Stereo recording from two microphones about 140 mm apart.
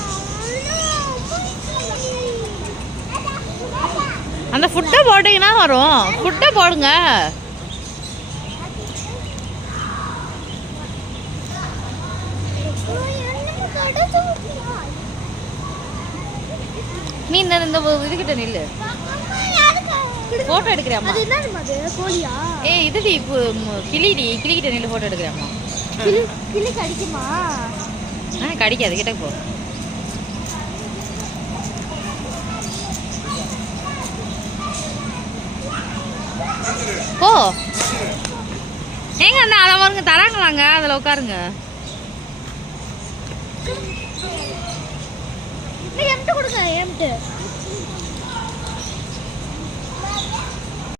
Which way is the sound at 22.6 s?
10° right (ahead or behind).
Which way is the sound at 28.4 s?
5° right (ahead or behind).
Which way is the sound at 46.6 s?
35° left (ahead or behind).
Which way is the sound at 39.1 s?
5° right (ahead or behind).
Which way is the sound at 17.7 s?
15° right (ahead or behind).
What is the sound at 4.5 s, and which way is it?
Speech, 10° left (ahead or behind).